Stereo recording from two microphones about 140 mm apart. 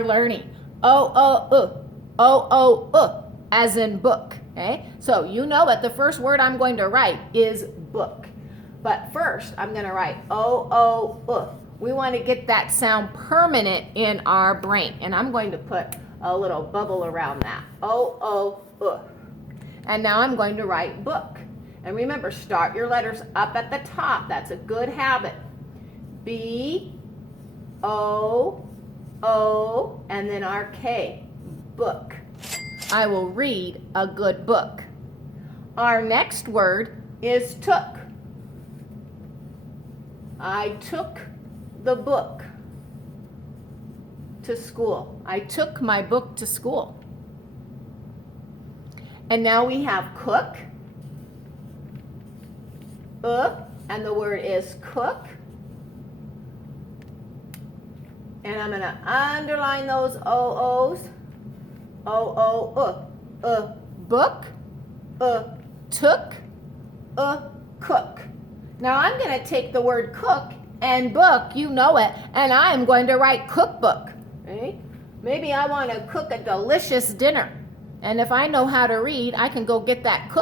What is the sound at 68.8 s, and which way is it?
A woman's voice, 25° right (ahead or behind).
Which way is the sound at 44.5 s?
10° right (ahead or behind).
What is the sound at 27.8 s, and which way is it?
Speech, 10° right (ahead or behind).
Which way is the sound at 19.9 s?
25° right (ahead or behind).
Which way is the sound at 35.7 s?
15° right (ahead or behind).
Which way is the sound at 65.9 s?
30° right (ahead or behind).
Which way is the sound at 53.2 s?
5° right (ahead or behind).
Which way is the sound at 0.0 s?
40° right (ahead or behind).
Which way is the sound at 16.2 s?
5° right (ahead or behind).